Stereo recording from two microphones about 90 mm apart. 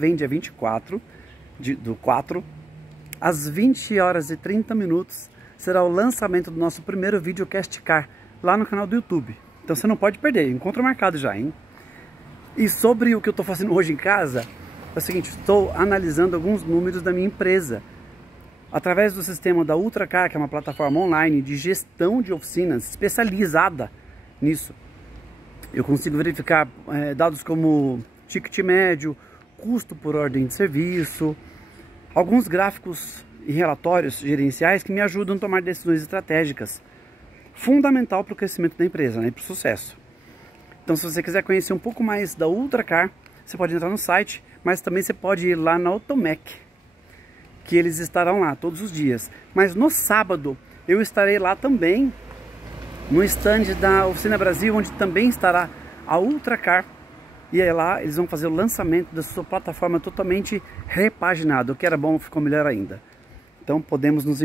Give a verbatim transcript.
Vem dia vinte e quatro de, do quatro, às vinte horas e trinta minutos, será o lançamento do nosso primeiro videocast car lá no canal do YouTube. Então você não pode perder, encontro marcado já, hein? E sobre o que eu estou fazendo hoje em casa, é o seguinte, estou analisando alguns números da minha empresa. Através do sistema da Ultracar, que é uma plataforma online de gestão de oficinas especializada nisso, eu consigo verificar é, dados como ticket médio, custo por ordem de serviço, alguns gráficos e relatórios gerenciais que me ajudam a tomar decisões estratégicas. Fundamental para o crescimento da empresa, né, e para o sucesso. Então, se você quiser conhecer um pouco mais da Ultracar, você pode entrar no site, mas também você pode ir lá na Automec, que eles estarão lá todos os dias. Mas no sábado eu estarei lá também, no stand da Oficina Brasil, onde também estará a Ultracar. E aí lá eles vão fazer o lançamento da sua plataforma totalmente repaginada. O que era bom ficou melhor ainda. Então podemos nos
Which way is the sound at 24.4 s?
25° left (ahead or behind).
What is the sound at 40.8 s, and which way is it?
Speech, 25° left (ahead or behind).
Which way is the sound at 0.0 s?
25° left (ahead or behind).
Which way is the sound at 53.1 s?
30° left (ahead or behind).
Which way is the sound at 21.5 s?
30° left (ahead or behind).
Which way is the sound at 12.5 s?
25° left (ahead or behind).